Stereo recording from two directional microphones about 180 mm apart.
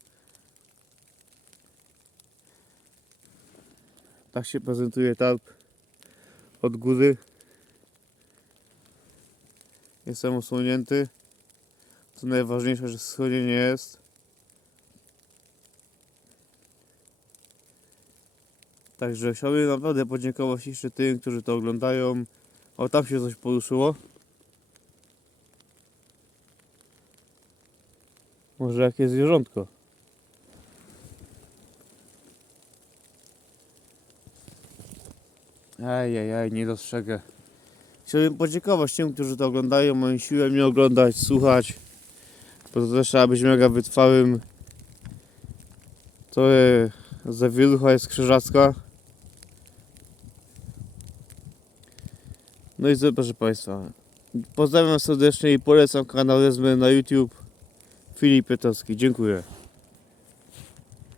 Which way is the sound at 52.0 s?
65° right (ahead or behind).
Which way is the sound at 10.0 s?
20° left (ahead or behind).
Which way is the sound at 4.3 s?
15° right (ahead or behind).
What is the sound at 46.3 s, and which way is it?
Speech, 10° left (ahead or behind).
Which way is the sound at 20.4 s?
15° left (ahead or behind).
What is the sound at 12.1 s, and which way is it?
Speech, 20° left (ahead or behind).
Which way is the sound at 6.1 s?
15° right (ahead or behind).